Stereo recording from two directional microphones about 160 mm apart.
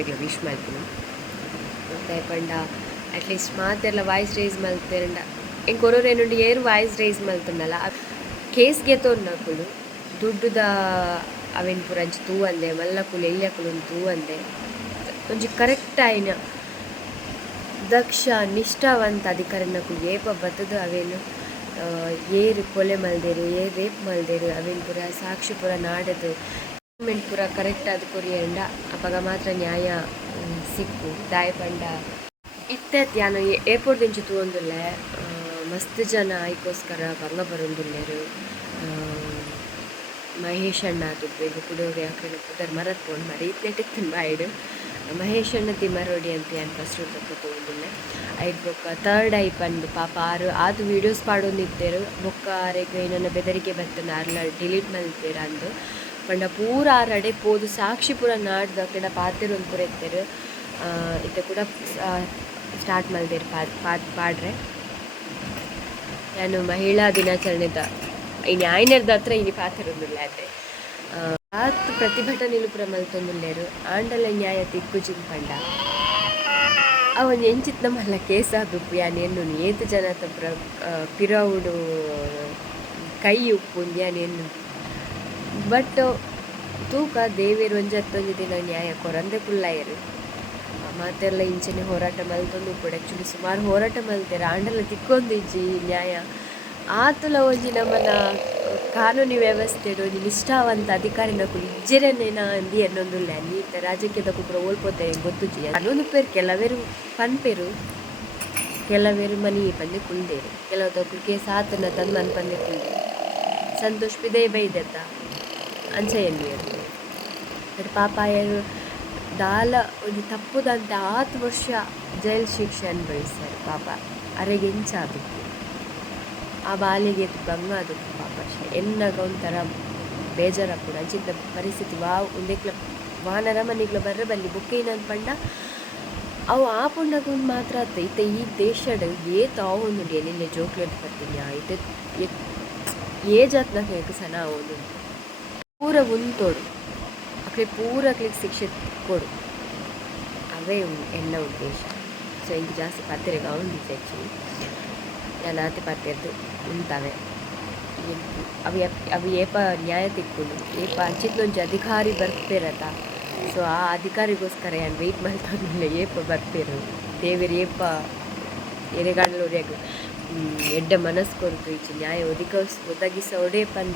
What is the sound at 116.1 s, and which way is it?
Speech, 15° right (ahead or behind).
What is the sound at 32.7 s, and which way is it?
Speech, 15° right (ahead or behind).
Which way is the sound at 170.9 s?
5° right (ahead or behind).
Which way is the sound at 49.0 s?
10° right (ahead or behind).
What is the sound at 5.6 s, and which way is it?
A woman's voice, 20° right (ahead or behind).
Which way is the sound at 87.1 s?
15° right (ahead or behind).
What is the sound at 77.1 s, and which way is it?
Speech, 15° right (ahead or behind).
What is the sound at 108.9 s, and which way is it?
Speech, 15° right (ahead or behind).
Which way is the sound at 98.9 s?
15° right (ahead or behind).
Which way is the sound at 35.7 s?
15° right (ahead or behind).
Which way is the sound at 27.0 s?
20° right (ahead or behind).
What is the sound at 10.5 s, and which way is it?
Speech, 15° right (ahead or behind).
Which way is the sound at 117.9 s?
10° right (ahead or behind).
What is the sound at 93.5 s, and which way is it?
Speech, 10° right (ahead or behind).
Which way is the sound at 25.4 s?
10° right (ahead or behind).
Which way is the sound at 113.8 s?
15° right (ahead or behind).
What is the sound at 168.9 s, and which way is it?
Speech, 15° right (ahead or behind).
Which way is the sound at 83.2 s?
15° right (ahead or behind).